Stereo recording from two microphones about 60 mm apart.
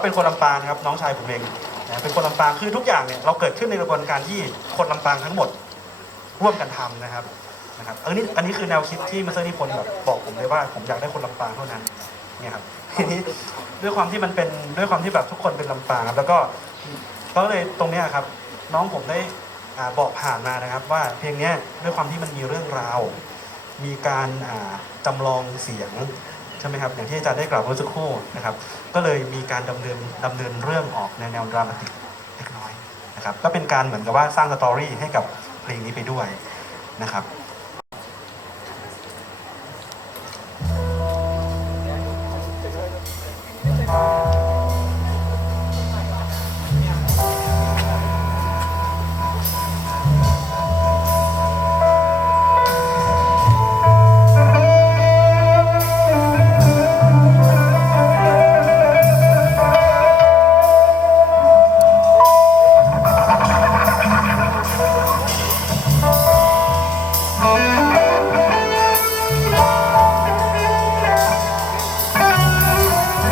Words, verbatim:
เป็นคนลำปางครับน้องชายผมเองนะเป็นคนลำปางคือทุกอย่างเนี่ยเราเกิดขึ้นในกระบวนการที่คนลำปางทั้งหมดร่วมกันทำนะครับนะครับอันนี้อันนี้คือแนวคิดที่มิสเตอร์นิพนธ์แบบบอกผมเลยว่าผมอยากได้คนลำปางเท่านั้นเนี่ยครับทีนี้ด้วยความที่มันเป็นด้วยความที่แบบทุกคนเป็นลำปางแล้วก็ก็เลยตรงนี้ครับน้องผมได้บอกผ่านมานะครับว่าเพลงนี้ด้วยความที่มันมีเรื่องราวมีการจำลองเสียงใช่ไหมครับอย่างที่อาจารย์ได้กล่าวเมื่อสักครู่นะครับก็เลยมีการดำเนินดำเนินเรื่องออกในแนวดรามาติกเล็กน้อยนะครับก็เป็นการเหมือนกับว่าสร้างสตอรี่ให้กับเพลงนี้ไปด้วยนะครับ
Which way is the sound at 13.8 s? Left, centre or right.
Centre.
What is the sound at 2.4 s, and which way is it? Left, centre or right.
Speech, left.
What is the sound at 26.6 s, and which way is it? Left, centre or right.
Speech, centre.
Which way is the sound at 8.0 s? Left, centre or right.
Centre.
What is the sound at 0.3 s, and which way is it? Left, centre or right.
A man's voice, centre.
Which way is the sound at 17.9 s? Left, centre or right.
Centre.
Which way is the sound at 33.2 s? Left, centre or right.
Centre.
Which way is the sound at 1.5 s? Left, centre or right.
Left.